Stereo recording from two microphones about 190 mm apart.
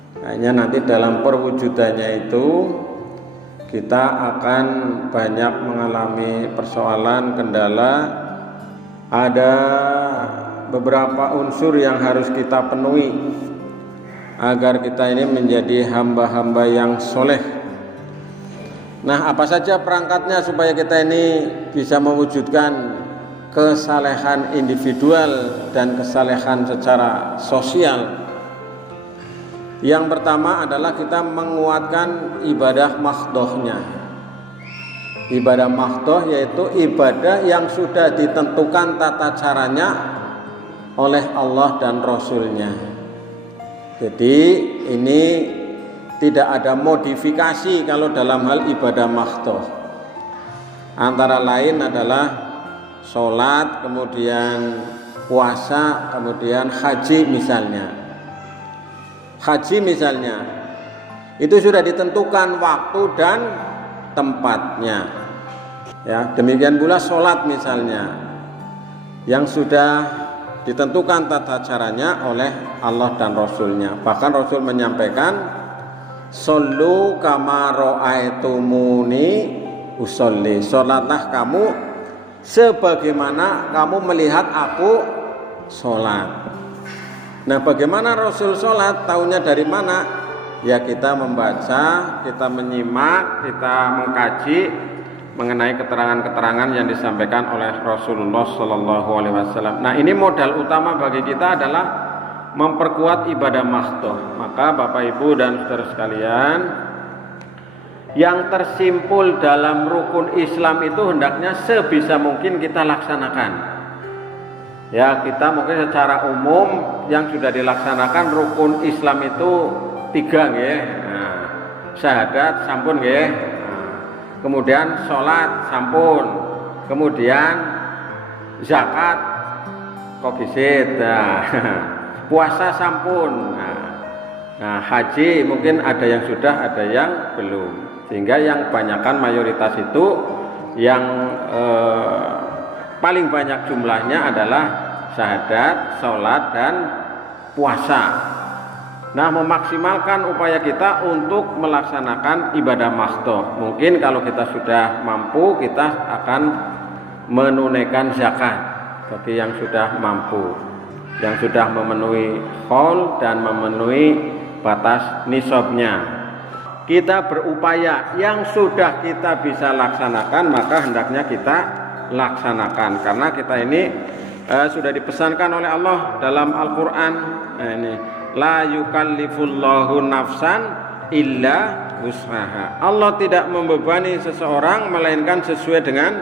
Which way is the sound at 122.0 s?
5° right (ahead or behind).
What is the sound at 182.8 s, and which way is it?
A man's voice, 10° right (ahead or behind).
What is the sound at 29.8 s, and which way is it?
A man's voice, 20° right (ahead or behind).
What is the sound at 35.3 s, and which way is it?
A man's voice, 20° right (ahead or behind).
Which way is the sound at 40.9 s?
20° right (ahead or behind).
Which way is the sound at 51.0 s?
20° right (ahead or behind).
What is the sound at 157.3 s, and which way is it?
A man's voice, 5° right (ahead or behind).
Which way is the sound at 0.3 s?
20° right (ahead or behind).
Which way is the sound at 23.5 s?
20° right (ahead or behind).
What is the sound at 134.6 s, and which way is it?
A man's voice, centre (ahead or behind).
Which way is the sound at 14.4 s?
20° right (ahead or behind).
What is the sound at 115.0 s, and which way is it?
A man's voice, 5° right (ahead or behind).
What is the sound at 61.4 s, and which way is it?
A man's voice, 20° right (ahead or behind).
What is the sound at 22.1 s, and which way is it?
A man's voice, 45° right (ahead or behind).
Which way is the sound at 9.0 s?
15° right (ahead or behind).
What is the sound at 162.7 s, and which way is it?
A man's voice, 5° right (ahead or behind).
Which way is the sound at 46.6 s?
20° right (ahead or behind).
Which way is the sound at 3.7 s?
20° right (ahead or behind).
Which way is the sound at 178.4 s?
5° right (ahead or behind).